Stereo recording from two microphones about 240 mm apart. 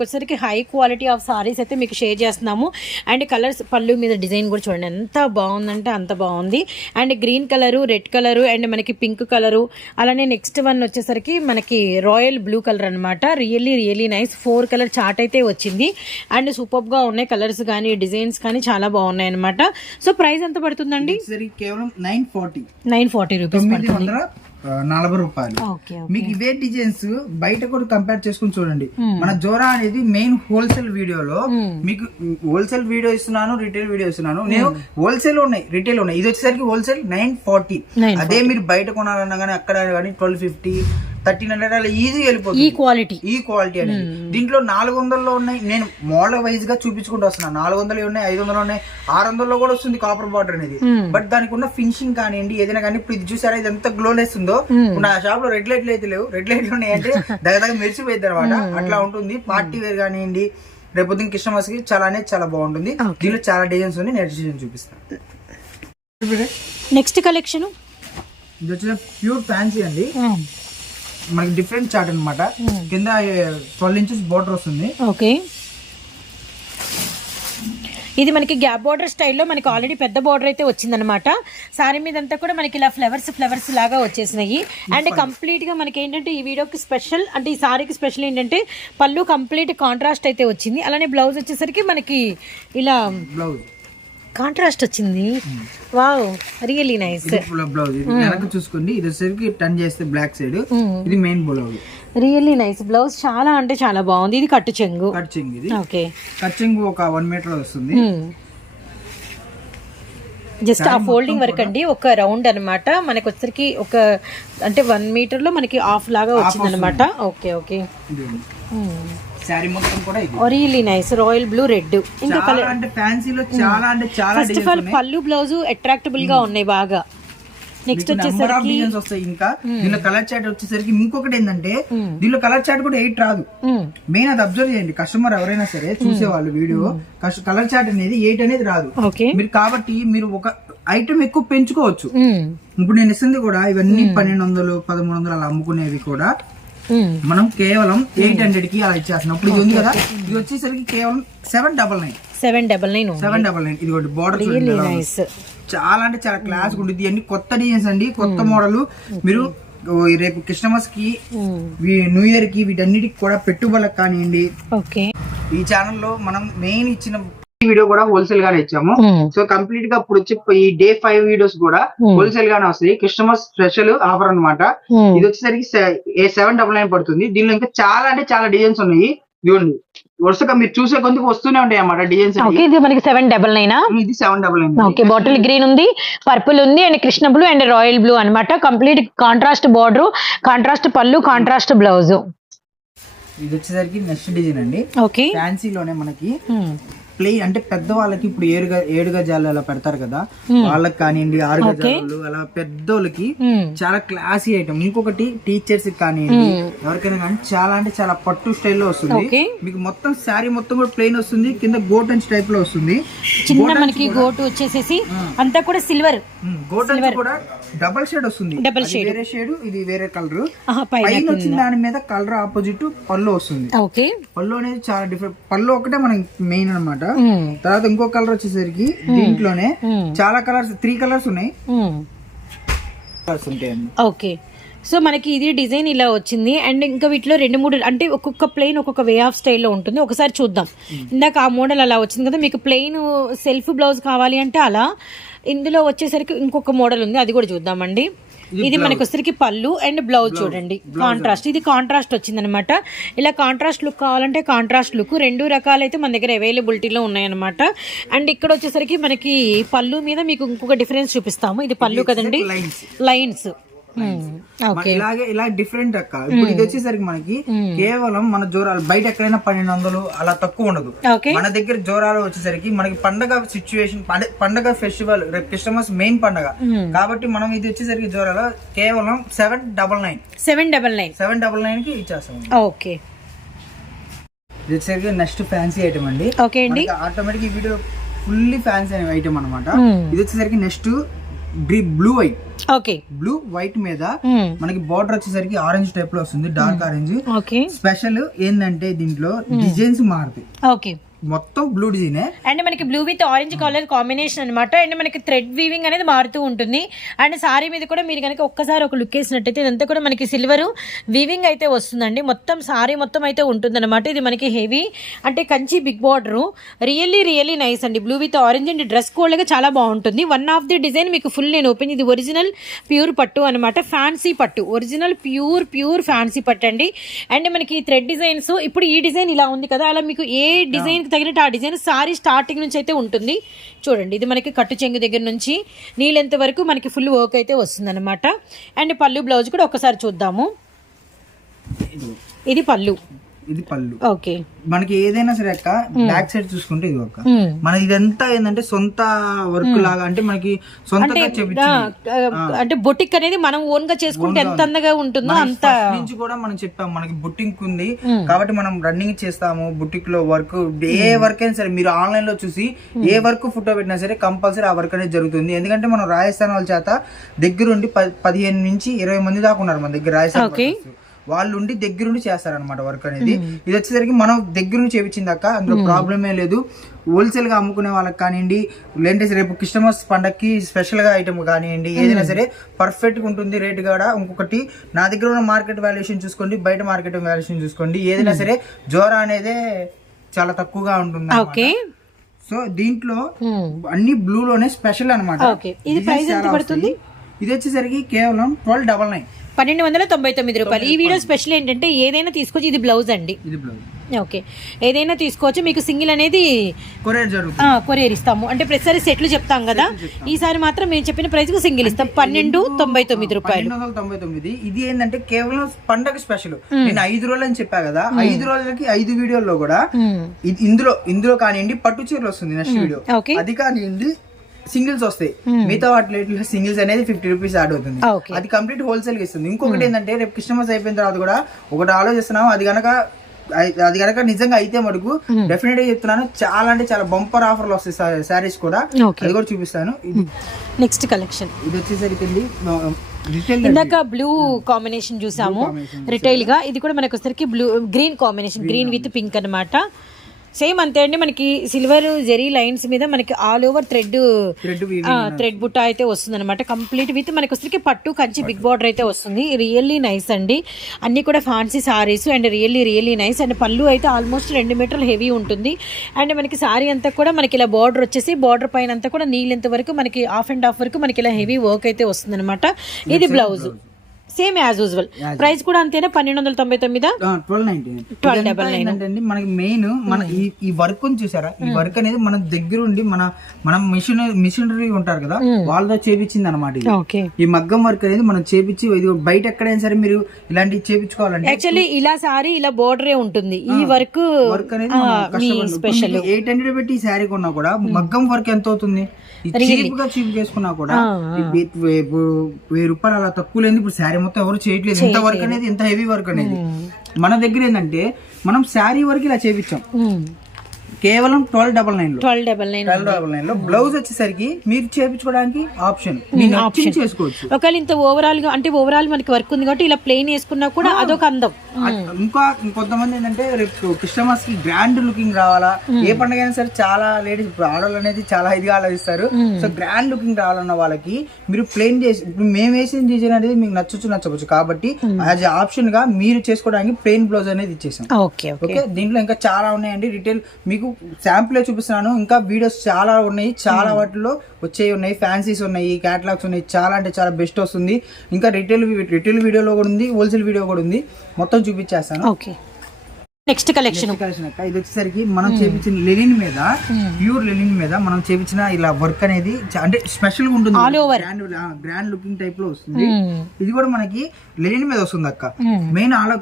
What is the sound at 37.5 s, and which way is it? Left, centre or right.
Speech, centre.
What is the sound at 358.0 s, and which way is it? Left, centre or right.
Speech, centre.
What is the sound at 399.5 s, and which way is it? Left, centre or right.
Speech, centre.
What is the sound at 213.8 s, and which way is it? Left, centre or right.
Speech, right.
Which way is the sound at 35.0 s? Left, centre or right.
Centre.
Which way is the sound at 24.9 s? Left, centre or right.
Centre.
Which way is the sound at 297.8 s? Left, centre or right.
Centre.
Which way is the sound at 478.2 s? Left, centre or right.
Centre.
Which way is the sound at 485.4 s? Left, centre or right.
Centre.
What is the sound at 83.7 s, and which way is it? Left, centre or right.
Speech, centre.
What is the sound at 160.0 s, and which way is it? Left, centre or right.
A man's voice, centre.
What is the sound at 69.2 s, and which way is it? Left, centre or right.
A man's voice, centre.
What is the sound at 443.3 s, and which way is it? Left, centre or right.
Speech, centre.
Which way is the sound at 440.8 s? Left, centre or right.
Centre.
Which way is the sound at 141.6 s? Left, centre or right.
Centre.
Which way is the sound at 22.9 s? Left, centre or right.
Centre.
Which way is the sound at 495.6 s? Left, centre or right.
Centre.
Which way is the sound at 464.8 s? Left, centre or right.
Centre.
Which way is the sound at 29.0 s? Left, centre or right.
Centre.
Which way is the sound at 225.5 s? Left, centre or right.
Centre.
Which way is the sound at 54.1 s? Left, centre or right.
Centre.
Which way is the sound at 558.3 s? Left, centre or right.
Centre.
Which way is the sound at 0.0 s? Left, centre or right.
Centre.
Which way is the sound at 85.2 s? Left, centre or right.
Centre.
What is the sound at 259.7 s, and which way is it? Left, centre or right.
A woman's voice, centre.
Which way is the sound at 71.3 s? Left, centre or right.
Centre.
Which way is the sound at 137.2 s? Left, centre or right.
Centre.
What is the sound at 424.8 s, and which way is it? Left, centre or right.
Speech, centre.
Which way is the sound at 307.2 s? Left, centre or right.
Centre.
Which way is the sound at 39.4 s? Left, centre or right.
Centre.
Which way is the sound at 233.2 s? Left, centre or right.
Centre.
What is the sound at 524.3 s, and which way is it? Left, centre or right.
Speech, centre.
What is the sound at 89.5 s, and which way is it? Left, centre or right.
Speech, right.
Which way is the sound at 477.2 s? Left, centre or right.
Centre.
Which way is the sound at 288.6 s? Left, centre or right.
Centre.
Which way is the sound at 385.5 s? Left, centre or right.
Centre.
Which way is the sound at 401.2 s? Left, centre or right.
Centre.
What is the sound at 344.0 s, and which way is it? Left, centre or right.
A woman's voice, centre.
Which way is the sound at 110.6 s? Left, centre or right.
Centre.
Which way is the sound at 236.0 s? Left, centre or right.
Centre.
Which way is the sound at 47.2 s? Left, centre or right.
Centre.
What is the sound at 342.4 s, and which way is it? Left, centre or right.
A woman's voice, centre.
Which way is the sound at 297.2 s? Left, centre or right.
Centre.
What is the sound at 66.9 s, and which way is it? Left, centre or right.
Speech, centre.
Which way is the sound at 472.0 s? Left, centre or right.
Centre.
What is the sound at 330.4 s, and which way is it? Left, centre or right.
A woman's voice, centre.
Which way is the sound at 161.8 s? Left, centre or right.
Centre.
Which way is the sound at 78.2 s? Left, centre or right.
Centre.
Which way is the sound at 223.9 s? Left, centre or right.
Centre.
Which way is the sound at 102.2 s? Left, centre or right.
Centre.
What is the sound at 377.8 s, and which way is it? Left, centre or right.
Speech, centre.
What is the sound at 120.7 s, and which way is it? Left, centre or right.
A woman's voice, centre.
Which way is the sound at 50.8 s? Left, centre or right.
Centre.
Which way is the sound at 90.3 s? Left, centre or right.
Centre.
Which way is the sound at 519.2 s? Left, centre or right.
Centre.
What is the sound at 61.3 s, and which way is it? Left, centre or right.
A man's voice, centre.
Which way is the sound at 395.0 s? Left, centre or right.
Centre.